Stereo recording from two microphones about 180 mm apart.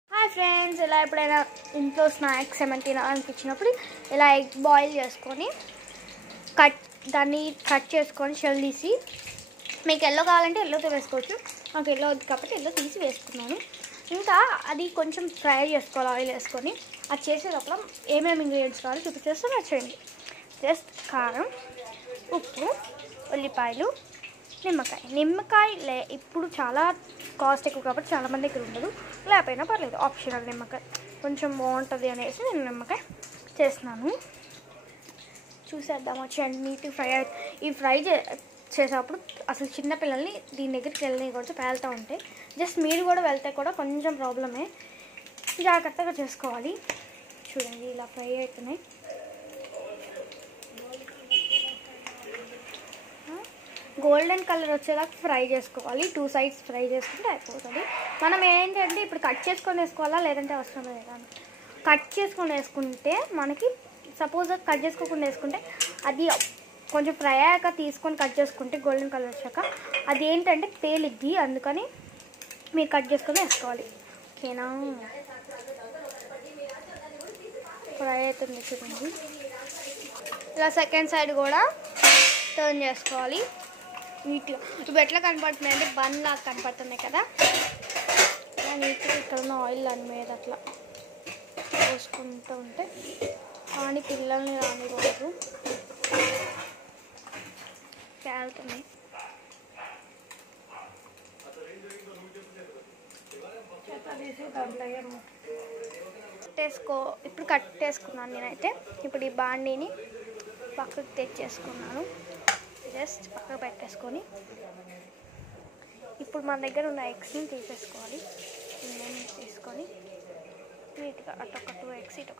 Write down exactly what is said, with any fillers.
Hi friends, ఇలా ఎప్పుడైనా ఇంట్లో స్నాక్స్ ఏమైనా తినాలనిపించినప్పుడు ఇలా ఎగ్ బాయిల్ చేసుకొని కట్ దాన్ని కట్ చేసుకొని షెల్ తీసి, మీకు ఎల్లో కావాలంటే ఎల్లోతో వేసుకోవచ్చు. నాకు ఎల్లో వద్దు కాబట్టి ఎల్లో తీసి వేసుకున్నాను. ఇంకా అది కొంచెం ఫ్రై చేసుకోవాలి ఆయిల్ వేసుకొని. అది చేసేటప్పుడు ఏమేమి ఇంగ్రీడియంట్స్ కావాలో చూపించేస్తే నచ్చండి. జస్ట్ కారం, ఉప్పు, ఉల్లిపాయలు, నిమ్మకాయ. నిమ్మకాయ లే ఇప్పుడు చాలా కాస్ట్ ఎక్కువ కాబట్టి చాలామంది ఇక్కడ ఉండదు, లేకపోయినా పర్లేదు, ఆప్షనల్. నిమ్మకాయ కొంచెం బాగుంటుంది అనేసి నేను నిమ్మకాయ చేస్తున్నాను. చూసేద్దాం వచ్చి నీట్ ఫ్రై. ఈ ఫ్రై చే చేసేటప్పుడు అసలు చిన్నపిల్లల్ని దీని దగ్గరికి వెళ్ళని కూడా పేలుతూ ఉంటాయి. జస్ట్ మీరు కూడా వెళ్తే కూడా కొంచెం ప్రాబ్లమే, జాగ్రత్తగా చేసుకోవాలి. చూడండి ఇలా ఫ్రై అవుతున్నాయి. గోల్డెన్ కలర్ వచ్చేదాకా ఫ్రై చేసుకోవాలి. టూ సైడ్స్ ఫ్రై చేసుకుంటే అయిపోతుంది. మనం ఏంటంటే ఇప్పుడు కట్ చేసుకొని వేసుకోవాలా లేదంటే అవసరం లేదా? కట్ చేసుకొని వేసుకుంటే మనకి, సపోజ్ కట్ చేసుకోకుండా వేసుకుంటే అది కొంచెం ఫ్రై అయ్యాక తీసుకొని కట్ చేసుకుంటే గోల్డెన్ కలర్ వచ్చాక అది ఏంటంటే పేలిద్ది. అందుకని మీరు కట్ చేసుకొని వేసుకోవాలి. ఓకేనా? ఫ్రై అవుతుంది చూడండి. ఇలా సెకండ్ సైడ్ కూడా టర్న్ చేసుకోవాలి నీట్గా. ఇప్పుడు ఎట్లా కనపడుతున్నాయి అంటే బన్ లాగా కనపడుతున్నాయి కదా, నీట్గా ఇక్కడ ఉన్న ఆయిల్ దాని మీద అట్లా పోసుకుంటూ ఉంటే కానీ పిల్లల్ని రానివ్వదు, పేలుతున్నాయి. కట్టేసుకో ఇప్పుడు కట్టేసుకున్నాను నేనైతే. ఇప్పుడు ఈ బాండీని పక్కకు తెచ్చేసుకున్నాను. జస్ట్ పక్కకు పెట్టేసుకొని ఇప్పుడు మన దగ్గర ఉన్న ఎగ్స్ని తీసేసుకోవాలి. తీసుకొని నీట్గా అటు ఒక టూ ఎగ్స్ ఇటు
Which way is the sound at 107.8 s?
10° left (ahead or behind).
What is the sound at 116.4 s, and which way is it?
A woman's voice, 10° left (ahead or behind).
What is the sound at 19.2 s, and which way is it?
Speech, 5° right (ahead or behind).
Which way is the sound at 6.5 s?
5° left (ahead or behind).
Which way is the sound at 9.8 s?
Centre (ahead or behind).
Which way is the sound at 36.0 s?
15° left (ahead or behind).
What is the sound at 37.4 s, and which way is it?
Speech, 10° right (ahead or behind).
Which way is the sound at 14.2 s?
10° right (ahead or behind).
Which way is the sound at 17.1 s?
20° right (ahead or behind).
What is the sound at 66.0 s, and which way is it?
Speech, 10° right (ahead or behind).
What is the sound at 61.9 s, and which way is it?
Speech, 10° right (ahead or behind).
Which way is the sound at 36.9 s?
5° left (ahead or behind).